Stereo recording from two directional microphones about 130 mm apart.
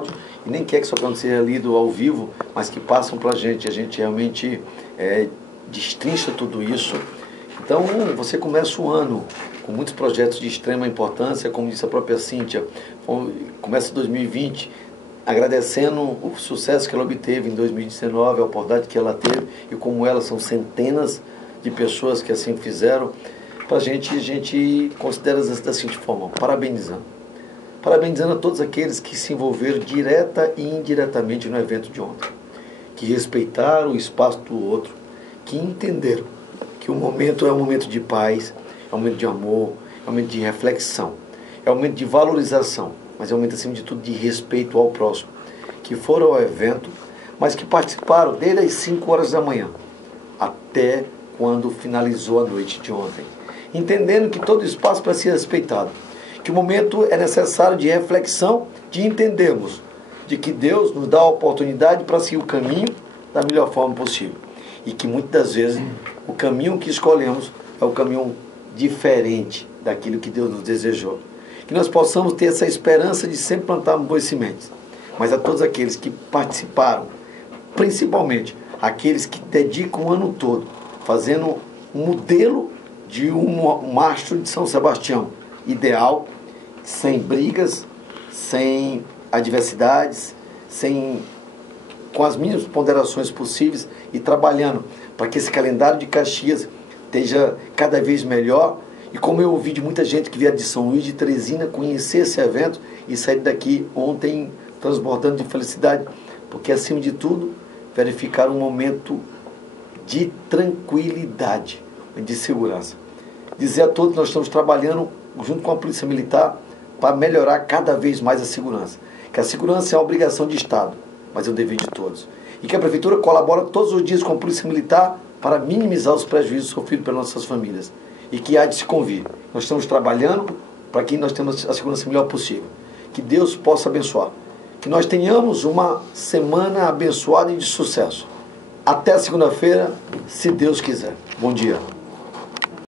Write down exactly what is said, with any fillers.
e nem quer que isso aconteça lido ao vivo, mas que passam para a gente, a gente realmente é, destrincha tudo isso. Então você começa o ano com muitos projetos de extrema importância, como disse a própria Cíntia, começa dois mil e vinte agradecendo o sucesso que ela obteve em dois mil e dezenove, a oportunidade que ela teve, e como ela são centenas de pessoas que assim fizeram. Para a gente, a gente considera da seguinte forma, parabenizando. Parabenizando a todos aqueles que se envolveram direta e indiretamente no evento de ontem, que respeitaram o espaço do outro, que entenderam que o momento é um momento de paz, é um momento de amor, é um momento de reflexão, é um momento de valorização, mas é um momento, acima de tudo, de respeito ao próximo, que foram ao evento, mas que participaram desde as cinco horas da manhã até quando finalizou a noite de ontem, entendendo que todo espaço para ser respeitado, que o momento é necessário de reflexão, de entendermos de que Deus nos dá a oportunidade para seguir o caminho da melhor forma possível, e que muitas das vezes o caminho que escolhemos é o caminho diferente daquilo que Deus nos desejou. Que nós possamos ter essa esperança de sempre plantar boas sementes, mas a todos aqueles que participaram, principalmente aqueles que dedicam o ano todo fazendo um modelo de um mastro de São Sebastião ideal, sem brigas, sem adversidades, sem, com as mínimas ponderações possíveis, e trabalhando para que esse calendário de Caxias esteja cada vez melhor. E como eu ouvi de muita gente que vieram de São Luís de Teresina conhecer esse evento e sair daqui ontem transbordando de felicidade, porque acima de tudo verificaram um momento de tranquilidade, de segurança. Dizer a todos que nós estamos trabalhando junto com a Polícia Militar para melhorar cada vez mais a segurança. Que a segurança é uma obrigação de Estado, mas é um dever de todos. E que a Prefeitura colabora todos os dias com a Polícia Militar para minimizar os prejuízos sofridos pelas nossas famílias. E que há de se convir. Nós estamos trabalhando para que nós tenhamos a segurança melhor possível. Que Deus possa abençoar. Que nós tenhamos uma semana abençoada e de sucesso. Até segunda-feira, se Deus quiser. Bom dia.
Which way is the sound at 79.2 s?
25° left (ahead or behind).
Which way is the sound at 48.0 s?
Centre (ahead or behind).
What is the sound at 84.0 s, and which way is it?
Speech, 25° left (ahead or behind).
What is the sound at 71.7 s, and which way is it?
Speech, centre (ahead or behind).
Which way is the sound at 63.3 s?
Centre (ahead or behind).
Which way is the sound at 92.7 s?
25° left (ahead or behind).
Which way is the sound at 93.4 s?
Centre (ahead or behind).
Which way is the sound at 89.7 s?
20° left (ahead or behind).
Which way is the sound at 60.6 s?
5° right (ahead or behind).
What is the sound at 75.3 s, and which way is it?
Speech, 25° left (ahead or behind).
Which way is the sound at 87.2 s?
20° left (ahead or behind).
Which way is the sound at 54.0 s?
5° right (ahead or behind).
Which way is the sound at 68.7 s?
Centre (ahead or behind).